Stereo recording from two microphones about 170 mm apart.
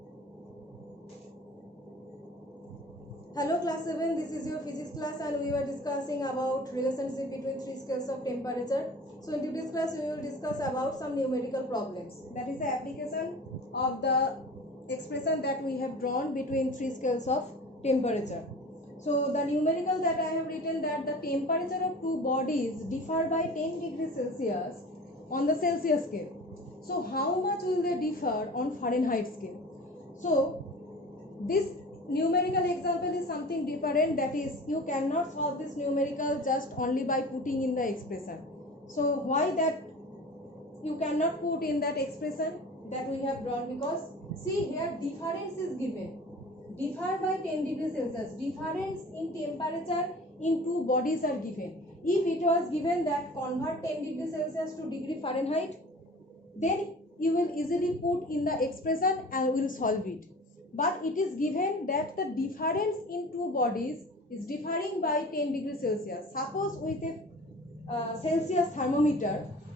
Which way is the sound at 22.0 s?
50° left (ahead or behind).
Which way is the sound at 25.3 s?
55° left (ahead or behind).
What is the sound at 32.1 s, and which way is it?
A woman's voice, 70° left (ahead or behind).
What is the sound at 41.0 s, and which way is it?
A woman's voice, 55° left (ahead or behind).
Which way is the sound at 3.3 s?
20° left (ahead or behind).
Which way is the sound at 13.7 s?
75° left (ahead or behind).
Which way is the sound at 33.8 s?
55° left (ahead or behind).